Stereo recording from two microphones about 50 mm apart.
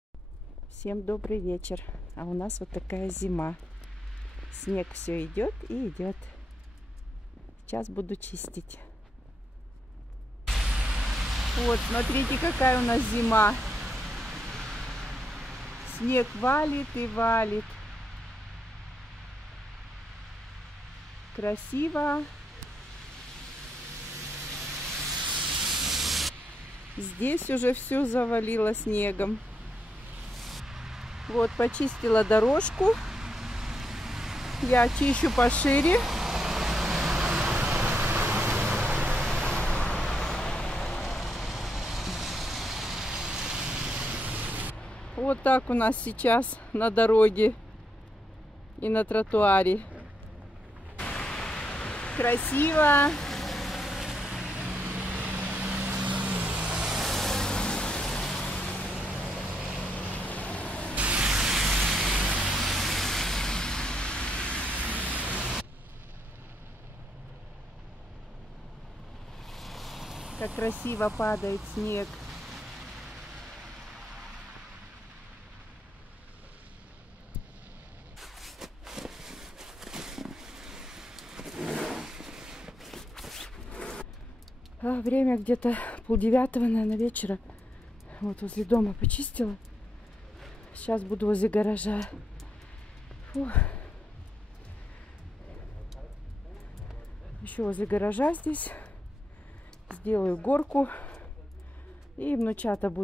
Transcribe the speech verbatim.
Всем добрый вечер. А у нас вот такая зима. Снег все идет и идет. Сейчас буду чистить. Вот, смотрите, какая у нас зима. Снег валит и валит. Красиво. Здесь уже все завалило снегом. Вот, почистила дорожку. Я чищу пошире. Вот так у нас сейчас на дороге и на тротуаре. Красиво. Как красиво падает снег. А время где-то полдевятого, наверное, вечера. Вот возле дома почистила. Сейчас буду возле гаража. Фу. Еще возле гаража здесь сделаю горку. И внучата будут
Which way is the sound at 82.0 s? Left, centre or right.
Centre.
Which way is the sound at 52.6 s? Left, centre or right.
Left.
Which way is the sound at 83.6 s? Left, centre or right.
Centre.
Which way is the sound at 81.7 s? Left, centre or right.
Centre.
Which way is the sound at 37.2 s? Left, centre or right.
Right.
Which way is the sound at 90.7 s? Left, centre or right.
Left.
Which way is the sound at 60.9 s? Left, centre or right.
Right.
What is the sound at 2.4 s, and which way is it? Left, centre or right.
A woman's voice, left.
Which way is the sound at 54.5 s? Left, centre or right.
Right.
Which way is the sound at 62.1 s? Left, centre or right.
Right.